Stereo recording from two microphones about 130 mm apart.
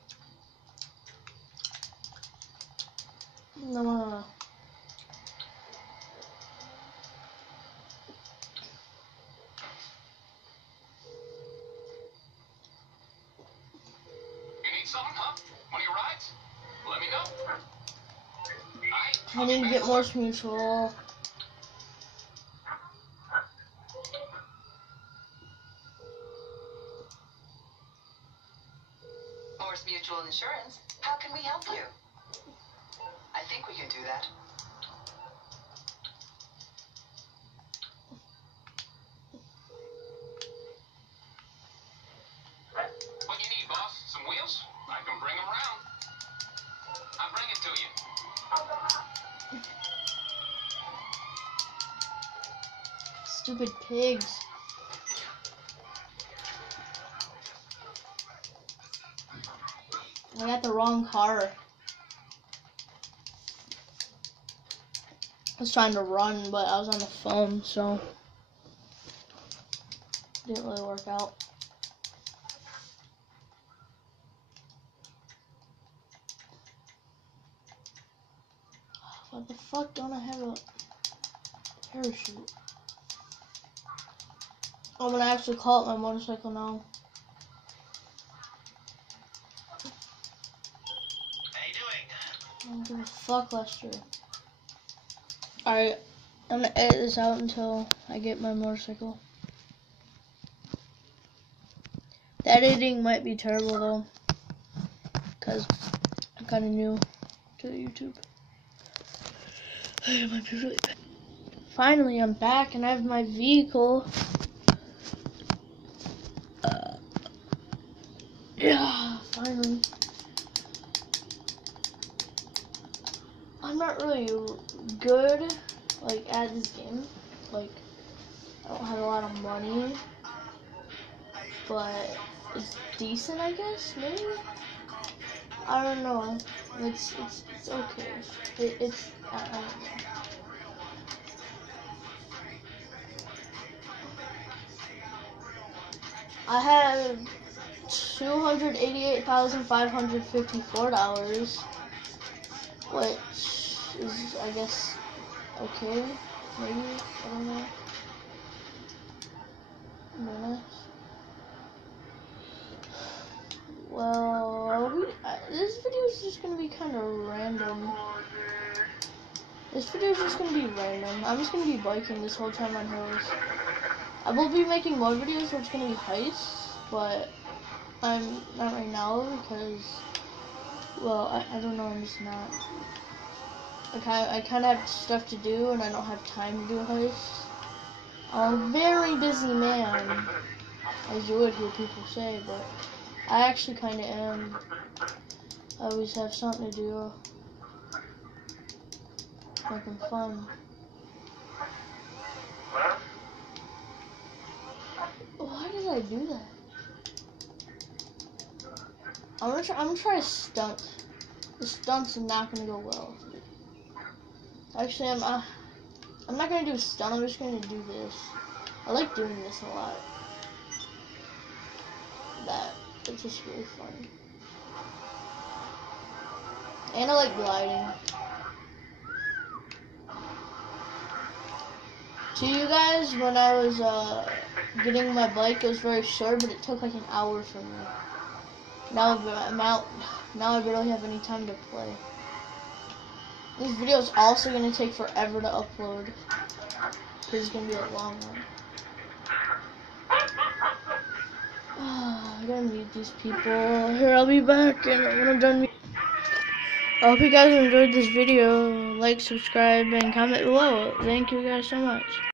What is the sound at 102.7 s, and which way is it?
Speech, 10° left (ahead or behind).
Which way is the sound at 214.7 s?
30° left (ahead or behind).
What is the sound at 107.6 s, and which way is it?
Speech, 25° left (ahead or behind).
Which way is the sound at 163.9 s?
20° left (ahead or behind).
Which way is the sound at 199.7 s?
25° left (ahead or behind).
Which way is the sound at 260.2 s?
15° right (ahead or behind).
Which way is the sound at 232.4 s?
25° left (ahead or behind).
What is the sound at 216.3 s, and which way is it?
A woman's voice, 30° left (ahead or behind).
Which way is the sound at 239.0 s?
25° left (ahead or behind).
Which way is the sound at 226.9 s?
25° left (ahead or behind).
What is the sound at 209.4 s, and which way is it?
Speech, 30° left (ahead or behind).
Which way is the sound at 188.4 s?
30° left (ahead or behind).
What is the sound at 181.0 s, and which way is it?
A woman's voice, 20° left (ahead or behind).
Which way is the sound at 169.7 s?
30° left (ahead or behind).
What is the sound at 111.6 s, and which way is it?
A woman's voice, 35° left (ahead or behind).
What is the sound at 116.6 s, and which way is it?
Burping, 15° left (ahead or behind).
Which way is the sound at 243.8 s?
30° left (ahead or behind).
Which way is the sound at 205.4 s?
25° left (ahead or behind).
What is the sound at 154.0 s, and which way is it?
A woman's voice, 30° left (ahead or behind).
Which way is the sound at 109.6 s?
15° left (ahead or behind).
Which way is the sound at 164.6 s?
25° left (ahead or behind).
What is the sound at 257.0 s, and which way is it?
A woman's voice, 25° right (ahead or behind).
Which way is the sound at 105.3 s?
30° left (ahead or behind).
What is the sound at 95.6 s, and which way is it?
A woman's voice, 35° left (ahead or behind).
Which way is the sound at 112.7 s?
25° left (ahead or behind).